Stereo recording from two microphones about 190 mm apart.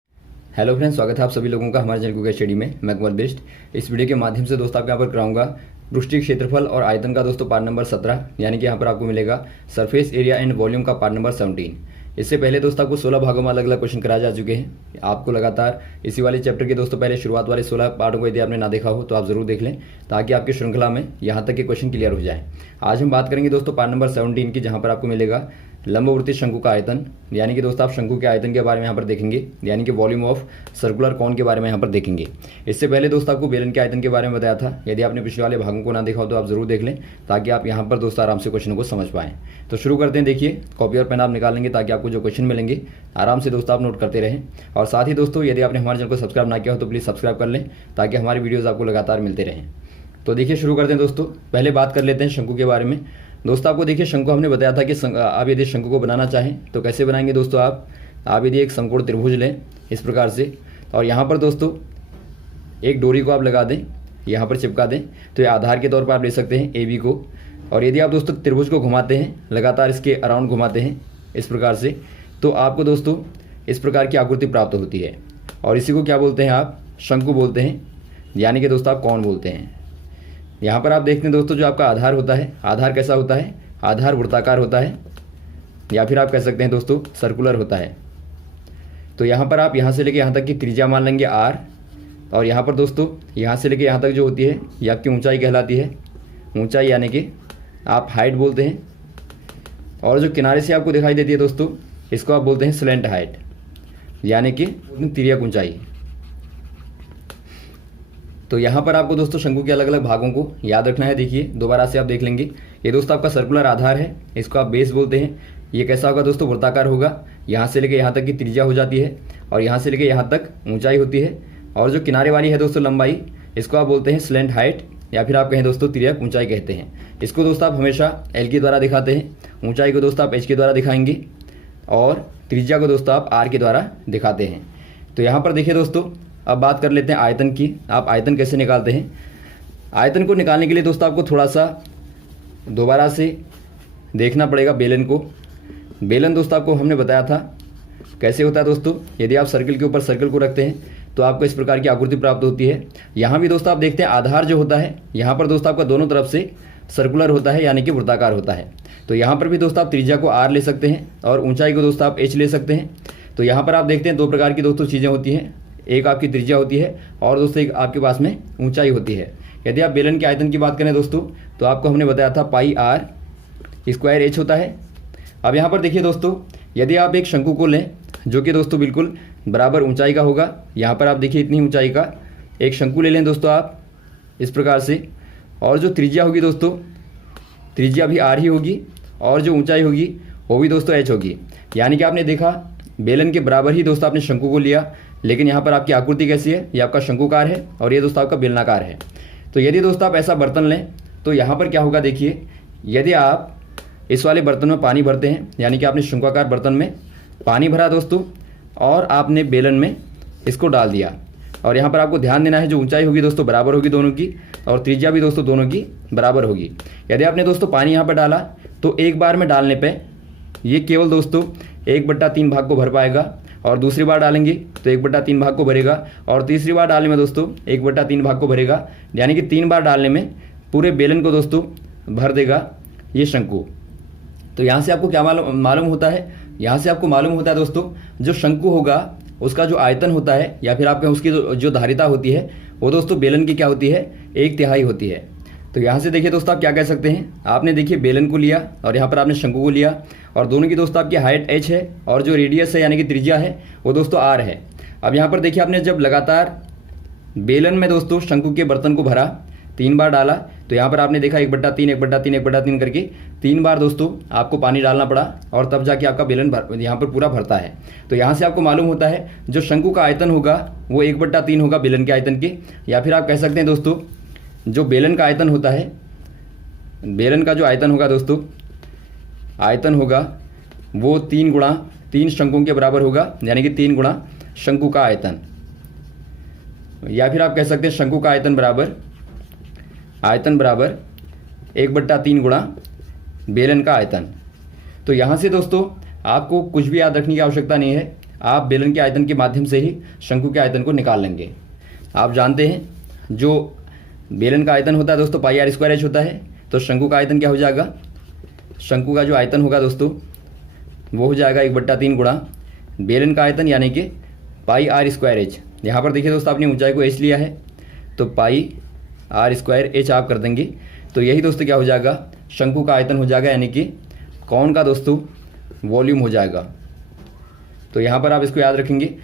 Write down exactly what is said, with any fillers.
Hello friends, स्वागत है आप सभी लोगों का हमारे चैनल कुकिंग स्टडी में। मैं कुमार बेस्ट। इस वीडियो के माध्यम से दोस्तों आपको यहाँ पर कराऊंगा पृष्ठीय क्षेत्रफल और आयतन का दोस्तों पार्ट नंबर सत्रह, यानी कि यहाँ पर आपको मिलेगा सरफेस एरिया एंड वॉल्यूम का पार्ट नंबर सत्रह। इससे पहले दोस्तों आपको सोलह भागों में अलग अलग क्वेश्चन कराए जा चुके हैं। आपको लगातार इसी वाले चैप्टर के दोस्तों पहले शुरुआत वाले सोलह पार्टों को यदि आपने ना देखा हो तो आप जरूर देख लें, ताकि आपकी श्रृंखला में यहाँ तक के क्वेश्चन क्लियर हो जाए। आज हम बात करेंगे दोस्तों पार्ट नंबर सत्रह की, जहाँ पर आपको मिलेगा लंबवर्ती शंकु का आयतन, यानी कि दोस्तों आप शंकु के आयतन के बारे में यहाँ पर देखेंगे, यानी कि वॉल्यूम ऑफ सर्कुलर कॉन के बारे में यहाँ पर देखेंगे। इससे पहले दोस्तों आपको बेलन के आयतन के बारे में बताया था। यदि आपने पिछले वाले भागों को ना देखा हो तो आप जरूर देख लें, ताकि आप यहाँ पर दोस्तों आराम से क्वेश्चन को समझ पाएं। तो शुरू करते हैं। देखिए, कॉपी और पेन आप निकाल लेंगे ताकि आपको जो क्वेश्चन मिलेंगे आराम से दोस्तों आप नोट करते रहें। और साथ ही दोस्तों यदि आपने हमारे चैनल को सब्सक्राइब ना किया हो तो प्लीज़ सब्सक्राइब कर लें, ताकि हमारी वीडियोज़ आपको लगातार मिलते रहें। तो देखिए शुरू करते हैं दोस्तों। पहले बात कर लेते हैं शंकु के बारे में। दोस्तों आपको देखिए, शंकु हमने बताया था कि आप यदि शंकु को बनाना चाहें तो कैसे बनाएंगे दोस्तों। आप आप यदि एक समकोण त्रिभुज लें इस प्रकार से, और यहाँ पर दोस्तों एक डोरी को आप लगा दें, यहाँ पर चिपका दें, तो ये आधार के तौर पर आप ले सकते हैं ए बी को। और यदि आप दोस्तों त्रिभुज को घुमाते हैं, लगातार इसके अराउंड घुमाते हैं इस प्रकार से, तो आपको दोस्तों इस प्रकार की आकृति प्राप्त होती है। और इसी को क्या बोलते हैं आप, शंकु बोलते हैं, यानी कि दोस्तों आप कौन बोलते हैं। यहाँ पर आप देखते हैं दोस्तों, जो आपका आधार होता है, आधार कैसा होता है, आधार वृत्ताकार होता है, या फिर आप कह सकते हैं दोस्तों सर्कुलर होता है। तो यहाँ पर आप यहाँ से लेके यहाँ तक की त्रिज्या मान लेंगे आर, और यहाँ पर दोस्तों यहाँ से लेके यहाँ तक जो होती है ये आपकी ऊंचाई कहलाती है। ऊंचाई यानी कि आप हाइट बोलते हैं। और जो किनारे से आपको दिखाई देती है दोस्तों, इसको आप बोलते हैं स्लेंट हाइट, यानी कि तिर्यक ऊंचाई। तो यहाँ पर आपको दोस्तों शंकु के अलग अलग भागों को याद रखना है। देखिए दोबारा से आप देख लेंगे, ये दोस्तों आपका सर्कुलर आधार है, इसको आप बेस बोलते हैं। ये कैसा होगा दोस्तों, वृत्ताकार होगा। यहाँ से लेके यहाँ तक की त्रिज्या हो जाती है, और यहाँ से लेके यहाँ तक ऊंचाई होती है। और जो किनारे वाली है दोस्तों लंबाई, इसको आप बोलते हैं स्लेंट हाइट, या फिर आप कहें दोस्तों तिर्यक ऊंचाई कहते हैं। इसको दोस्तों आप हमेशा एल के द्वारा दिखाते हैं, ऊंचाई को दोस्तों आप एच के द्वारा दिखाएंगे, और त्रिज्या को दोस्तों आप आर के द्वारा दिखाते हैं। तो यहाँ पर देखिए दोस्तों, अब बात कर लेते हैं आयतन की। आप आयतन कैसे निकालते हैं। आयतन को निकालने के लिए दोस्तों आपको थोड़ा सा दोबारा से देखना पड़ेगा बेलन को। बेलन दोस्तों आपको हमने बताया था कैसे होता है दोस्तों। यदि आप सर्कल के ऊपर सर्कल को रखते हैं तो आपको इस प्रकार की आकृति प्राप्त होती है। यहाँ भी दोस्तों आप देखते हैं आधार जो होता है, यहाँ पर दोस्तों आपका दोनों तरफ से सर्कुलर होता है, यानी कि वृत्ताकार होता है। तो यहाँ पर भी दोस्तों आप त्रिज्या को आर ले सकते हैं, और ऊंचाई को दोस्तों आप एच ले सकते हैं। तो यहाँ पर आप देखते हैं दो प्रकार की दोस्तों चीज़ें होती हैं, एक आपकी त्रिज्या होती है, और दोस्तों एक आपके पास में ऊंचाई होती है। यदि आप बेलन के आयतन की बात करें दोस्तों, तो आपको हमने बताया था पाई आर स्क्वायर एच होता है। अब यहाँ पर देखिए दोस्तों, यदि आप एक शंकु को लें जो कि दोस्तों बिल्कुल बराबर ऊंचाई का होगा, यहाँ पर आप देखिए इतनी ऊंचाई का एक शंकु ले लें दोस्तों आप इस प्रकार से, और जो त्रिज्या होगी दोस्तों, त्रिज्या भी आर ही होगी और जो ऊंचाई होगी वो भी दोस्तों एच होगी। यानी कि आपने देखा बेलन के बराबर ही दोस्तों आपने शंकु को लिया, लेकिन यहाँ पर आपकी आकृति कैसी है, ये आपका शंकुकार है और ये दोस्तों आपका बेलनाकार है। तो यदि दोस्तों आप ऐसा बर्तन लें तो यहाँ पर क्या होगा, देखिए यदि आप इस वाले बर्तन में पानी भरते हैं, यानी कि आपने शंक्वाकार बर्तन में पानी भरा दोस्तों और आपने बेलन में इसको डाल दिया, और यहाँ पर आपको ध्यान देना है जो ऊंचाई होगी दोस्तों बराबर होगी दोनों की, और त्रिज्या भी दोस्तों दोनों की बराबर होगी। यदि आपने दोस्तों पानी यहाँ पर डाला तो एक बार में डालने पे ये केवल दोस्तों एक बट्टा तीन भाग को भर पाएगा, और दूसरी बार डालेंगे तो एक बट्टा तीन भाग को भरेगा, और तीसरी बार डालने में दोस्तों एक बट्टा तीन भाग को भरेगा। यानी कि तीन बार डालने में पूरे बेलन को दोस्तों भर देगा ये शंकु। तो यहाँ से आपको क्या मालूम मालूम होता है, यहाँ से आपको मालूम होता है दोस्तों जो शंकु होगा उसका जो आयतन होता है या फिर आपके उसकी जो, जो धारिता होती है वो दोस्तों बेलन की क्या होती है, एक तिहाई होती है। तो यहाँ से देखिए दोस्तों आप क्या कह सकते हैं, आपने देखिए बेलन को लिया और यहाँ पर आपने शंकु को लिया, और दोनों की दोस्तों आपकी हाइट एच है और जो रेडियस है यानी कि त्रिज्या है वो दोस्तों आर है। अब यहाँ पर देखिए आपने जब लगातार बेलन में दोस्तों शंकु के बर्तन को भरा, तीन बार डाला, तो यहाँ पर आपने देखा एक बट्टा तीन एक बट्टा तीन एक बट्टा तीन करके तीन बार दोस्तों आपको पानी डालना पड़ा, और तब जाके आपका बेलन भर यहाँ पर पूरा भरता है। तो यहाँ से आपको मालूम होता है जो शंकु का आयतन होगा वो एक बट्टा तीन होगा बेलन के आयतन के, या फिर आप कह सकते हैं दोस्तों जो बेलन का आयतन होता है, बेलन का जो आयतन होगा दोस्तों, आयतन होगा वो तीन गुणा तीन शंकुओं के बराबर होगा, यानी कि तीन गुणा शंकु का आयतन, या फिर आप कह सकते हैं शंकु का आयतन बराबर आयतन बराबर एक बट्टा तीन गुणा बेलन का आयतन। तो यहाँ से दोस्तों आपको कुछ भी याद रखने की आवश्यकता नहीं है, आप बेलन के आयतन के माध्यम से ही शंकु के आयतन को निकाल लेंगे। आप जानते हैं जो बेलन का आयतन होता है दोस्तों पाई आर स्क्वायर एच होता है, तो शंकु का आयतन क्या हो जाएगा, शंकु का जो आयतन होगा दोस्तों वो हो जाएगा एक बट्टा तीन गुणा बेलन का आयतन यानी कि पाई आर स्क्वायर एच। यहाँ पर देखिए दोस्तों आपने ऊंचाई को एच लिया है तो पाई आर स्क्वायर एच आप कर देंगे, तो यही दोस्तों क्या हो जाएगा, शंकु का आयतन हो जाएगा, यानी कि कौन का दोस्तों वॉल्यूम हो जाएगा। तो यहाँ पर आप इसको याद रखेंगे।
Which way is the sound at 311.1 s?
50° right (ahead or behind).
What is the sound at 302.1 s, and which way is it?
Speech, 50° right (ahead or behind).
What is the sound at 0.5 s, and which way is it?
Speech, 50° right (ahead or behind).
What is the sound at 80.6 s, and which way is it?
Speech, 50° right (ahead or behind).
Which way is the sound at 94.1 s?
50° right (ahead or behind).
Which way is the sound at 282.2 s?
45° right (ahead or behind).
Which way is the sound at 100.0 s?
50° right (ahead or behind).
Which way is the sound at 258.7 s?
45° right (ahead or behind).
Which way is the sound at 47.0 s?
45° right (ahead or behind).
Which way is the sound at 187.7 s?
50° right (ahead or behind).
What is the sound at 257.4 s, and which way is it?
A man's voice, 50° right (ahead or behind).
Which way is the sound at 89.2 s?
50° right (ahead or behind).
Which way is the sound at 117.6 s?
50° right (ahead or behind).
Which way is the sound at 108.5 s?
50° right (ahead or behind).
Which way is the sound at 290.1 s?
50° right (ahead or behind).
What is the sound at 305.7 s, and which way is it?
Speech, 45° right (ahead or behind).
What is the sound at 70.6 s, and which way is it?
Speech, 50° right (ahead or behind).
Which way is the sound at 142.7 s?
50° right (ahead or behind).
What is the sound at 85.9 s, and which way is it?
Speech, 50° right (ahead or behind).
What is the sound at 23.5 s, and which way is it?
Speech, 45° right (ahead or behind).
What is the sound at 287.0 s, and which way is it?
Speech, 45° right (ahead or behind).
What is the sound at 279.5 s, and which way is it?
Speech, 50° right (ahead or behind).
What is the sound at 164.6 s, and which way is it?
Speech, 45° right (ahead or behind).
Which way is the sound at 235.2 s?
45° right (ahead or behind).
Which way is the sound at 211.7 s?
45° right (ahead or behind).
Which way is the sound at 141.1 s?
50° right (ahead or behind).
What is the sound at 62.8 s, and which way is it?
Speech, 50° right (ahead or behind).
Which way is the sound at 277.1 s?
50° right (ahead or behind).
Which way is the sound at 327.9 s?
50° right (ahead or behind).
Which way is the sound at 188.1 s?
50° right (ahead or behind).